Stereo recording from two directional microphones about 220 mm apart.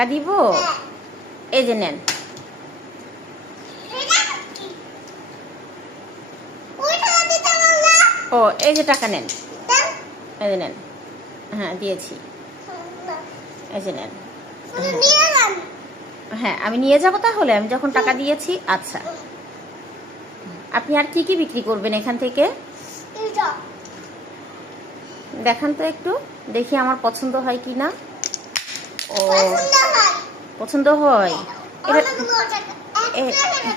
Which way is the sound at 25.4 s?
10° right (ahead or behind).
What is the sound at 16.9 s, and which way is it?
A woman's voice, centre (ahead or behind).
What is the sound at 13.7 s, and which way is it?
A child's voice, 5° right (ahead or behind).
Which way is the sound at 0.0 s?
5° right (ahead or behind).